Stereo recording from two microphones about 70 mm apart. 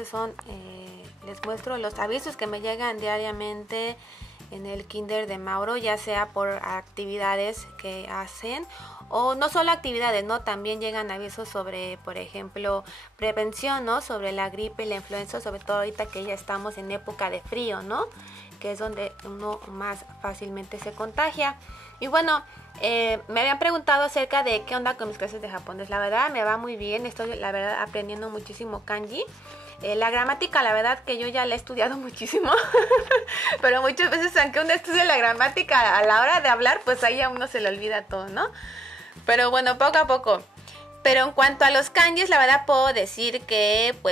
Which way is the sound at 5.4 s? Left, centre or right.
Left.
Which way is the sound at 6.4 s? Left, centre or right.
Left.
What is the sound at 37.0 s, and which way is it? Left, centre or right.
Speech, left.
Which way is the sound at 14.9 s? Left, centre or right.
Left.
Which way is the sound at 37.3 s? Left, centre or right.
Centre.